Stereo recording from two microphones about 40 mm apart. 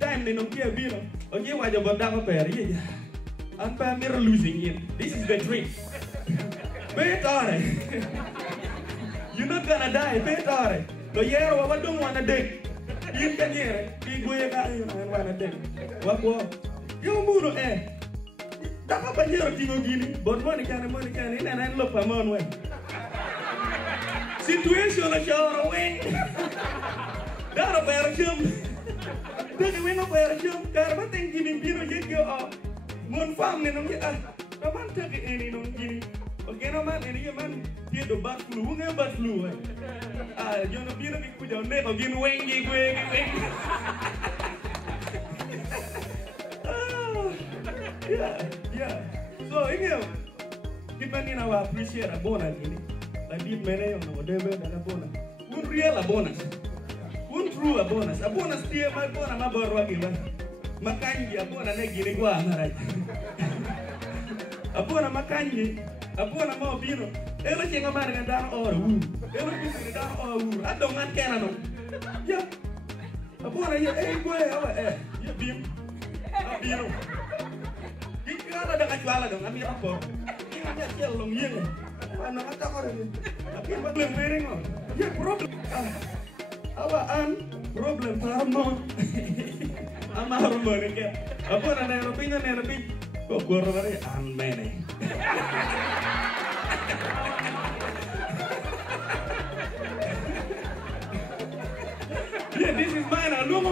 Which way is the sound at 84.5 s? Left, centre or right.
Centre.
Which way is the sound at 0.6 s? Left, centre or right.
Left.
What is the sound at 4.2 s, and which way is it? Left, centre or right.
Speech, left.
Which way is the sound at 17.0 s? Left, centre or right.
Left.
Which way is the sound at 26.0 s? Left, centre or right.
Left.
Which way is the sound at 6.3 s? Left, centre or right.
Left.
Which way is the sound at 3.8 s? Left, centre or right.
Left.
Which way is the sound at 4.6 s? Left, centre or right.
Left.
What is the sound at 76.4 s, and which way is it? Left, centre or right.
Music, centre.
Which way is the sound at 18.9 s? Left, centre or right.
Left.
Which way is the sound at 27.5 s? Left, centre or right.
Left.